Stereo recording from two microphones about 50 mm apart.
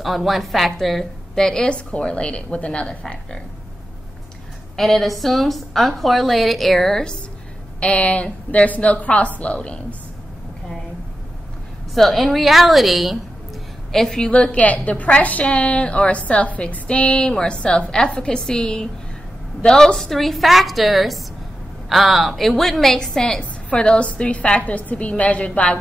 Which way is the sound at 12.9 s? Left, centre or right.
Centre.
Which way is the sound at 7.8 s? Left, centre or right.
Left.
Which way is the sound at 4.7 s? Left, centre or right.
Centre.